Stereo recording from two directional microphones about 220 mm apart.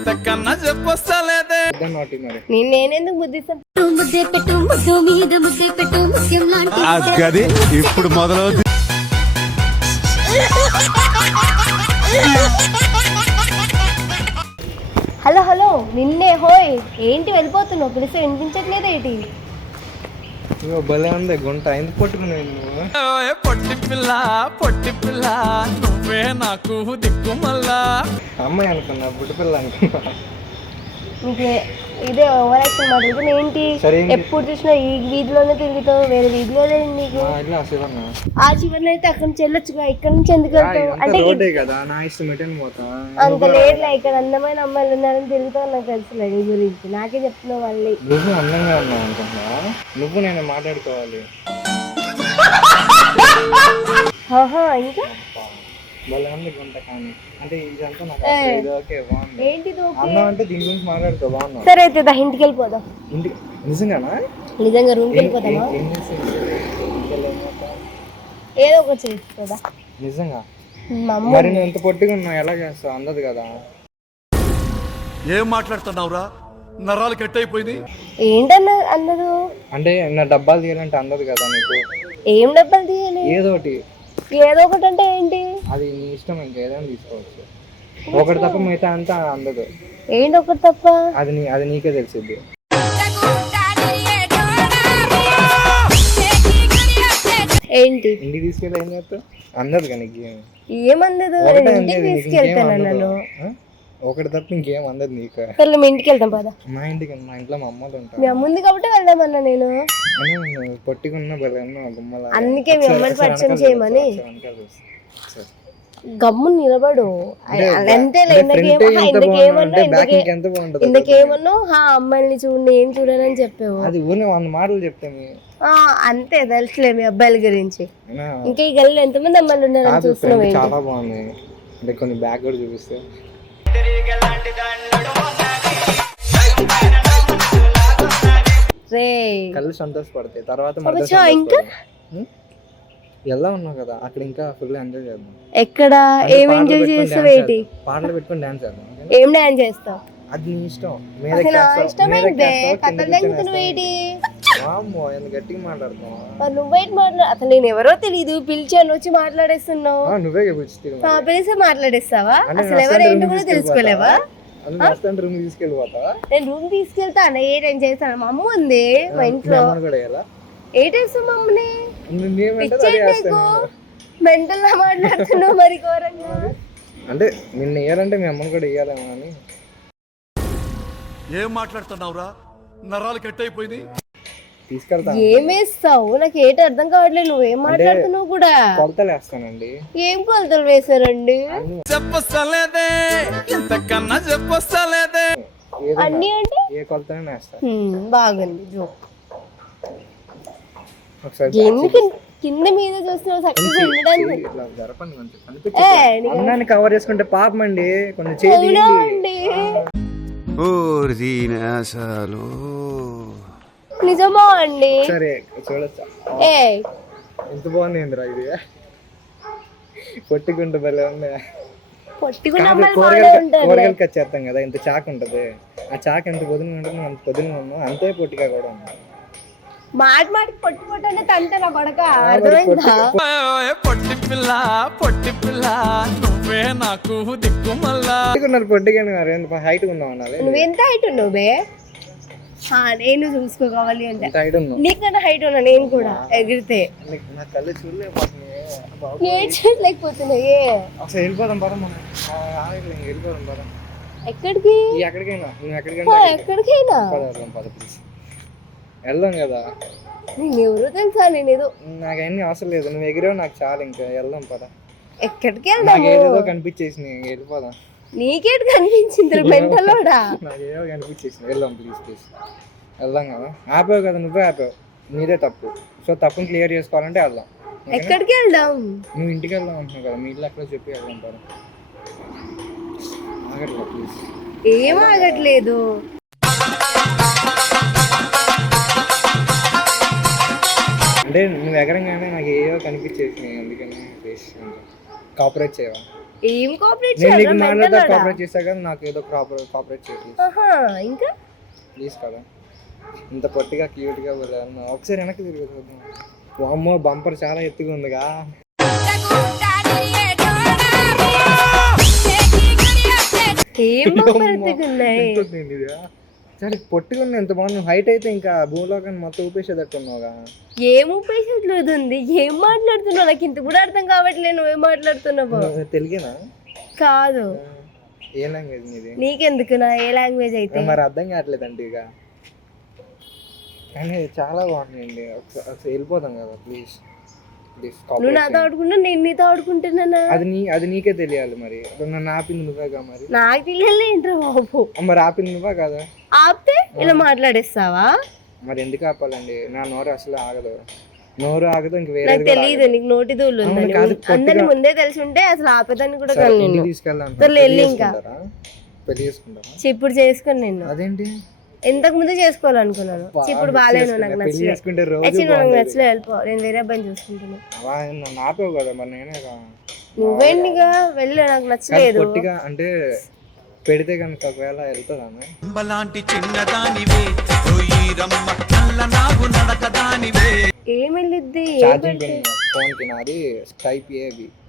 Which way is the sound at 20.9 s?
20° right (ahead or behind).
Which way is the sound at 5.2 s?
80° left.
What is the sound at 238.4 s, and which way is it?
A man's voice, 50° left (ahead or behind).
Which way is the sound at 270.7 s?
55° left (ahead or behind).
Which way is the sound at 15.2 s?
10° left (ahead or behind).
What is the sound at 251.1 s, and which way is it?
Speech, 40° left (ahead or behind).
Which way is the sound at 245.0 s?
35° left (ahead or behind).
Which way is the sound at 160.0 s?
50° left (ahead or behind).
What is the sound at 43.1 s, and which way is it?
Music, 5° left (ahead or behind).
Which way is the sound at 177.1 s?
50° left (ahead or behind).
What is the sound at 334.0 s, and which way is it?
Speech, 50° left (ahead or behind).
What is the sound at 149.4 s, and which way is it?
A woman's voice, 35° left (ahead or behind).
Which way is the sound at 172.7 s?
40° left (ahead or behind).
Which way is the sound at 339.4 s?
50° left (ahead or behind).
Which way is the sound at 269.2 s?
40° left (ahead or behind).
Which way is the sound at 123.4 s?
50° left (ahead or behind).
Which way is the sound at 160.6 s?
35° left (ahead or behind).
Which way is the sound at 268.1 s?
35° left (ahead or behind).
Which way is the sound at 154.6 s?
55° left (ahead or behind).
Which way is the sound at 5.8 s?
45° right (ahead or behind).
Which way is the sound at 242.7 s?
40° left (ahead or behind).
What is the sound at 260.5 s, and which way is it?
Speech, 35° left (ahead or behind).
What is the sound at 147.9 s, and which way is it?
A woman's voice, 25° left (ahead or behind).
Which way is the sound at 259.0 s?
55° left (ahead or behind).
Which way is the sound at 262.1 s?
50° left (ahead or behind).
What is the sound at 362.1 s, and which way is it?
Speech, 45° left (ahead or behind).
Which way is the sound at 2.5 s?
30° left (ahead or behind).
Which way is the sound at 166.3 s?
25° left (ahead or behind).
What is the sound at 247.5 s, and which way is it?
A man's voice, 55° left (ahead or behind).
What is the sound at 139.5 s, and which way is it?
A woman's voice, 50° left (ahead or behind).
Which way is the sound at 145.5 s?
10° left (ahead or behind).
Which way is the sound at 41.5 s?
60° right (ahead or behind).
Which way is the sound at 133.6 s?
Centre (ahead or behind).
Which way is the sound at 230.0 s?
45° left (ahead or behind).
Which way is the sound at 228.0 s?
10° left (ahead or behind).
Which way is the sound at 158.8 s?
35° left (ahead or behind).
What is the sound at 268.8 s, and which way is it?
A woman's voice, 55° left (ahead or behind).